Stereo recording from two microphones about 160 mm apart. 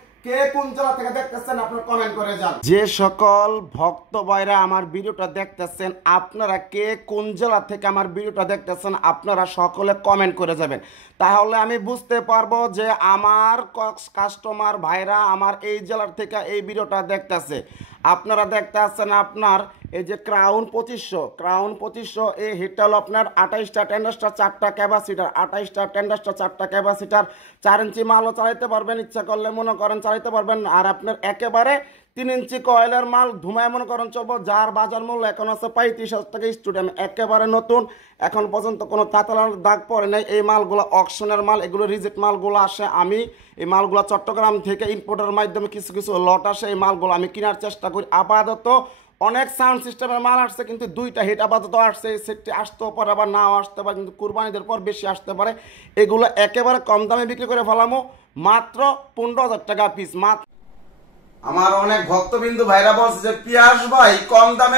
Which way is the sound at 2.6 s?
45° left (ahead or behind).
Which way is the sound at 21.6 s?
40° left (ahead or behind).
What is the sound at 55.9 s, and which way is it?
Speech, 40° left (ahead or behind).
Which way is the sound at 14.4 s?
40° left (ahead or behind).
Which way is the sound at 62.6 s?
15° left (ahead or behind).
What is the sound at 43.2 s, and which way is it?
Speech, 40° left (ahead or behind).